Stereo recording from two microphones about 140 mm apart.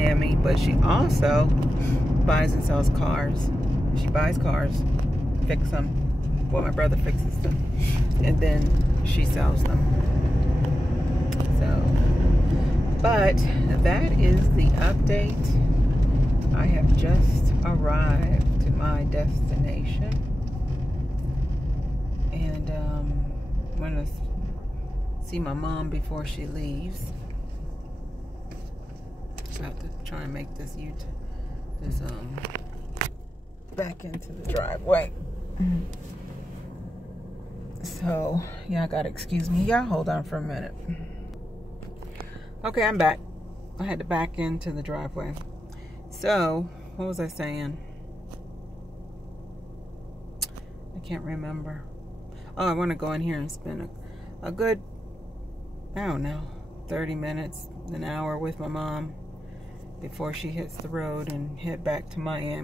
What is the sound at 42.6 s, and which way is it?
Speech, centre (ahead or behind).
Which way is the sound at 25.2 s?
5° left (ahead or behind).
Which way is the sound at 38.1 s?
20° left (ahead or behind).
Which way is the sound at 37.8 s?
Centre (ahead or behind).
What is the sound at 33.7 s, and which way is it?
Speech, 20° left (ahead or behind).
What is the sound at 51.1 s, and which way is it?
Speech, centre (ahead or behind).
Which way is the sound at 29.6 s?
Centre (ahead or behind).